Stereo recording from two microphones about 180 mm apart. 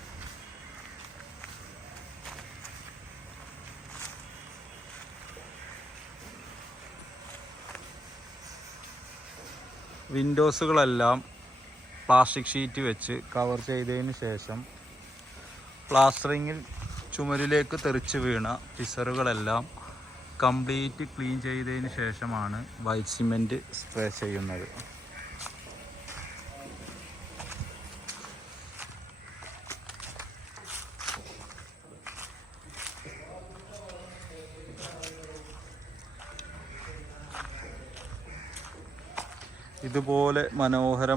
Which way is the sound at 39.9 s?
10° right (ahead or behind).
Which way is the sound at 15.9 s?
5° right (ahead or behind).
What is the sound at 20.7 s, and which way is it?
Speech, centre (ahead or behind).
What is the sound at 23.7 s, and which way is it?
Speech, 15° right (ahead or behind).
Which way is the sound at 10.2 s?
Centre (ahead or behind).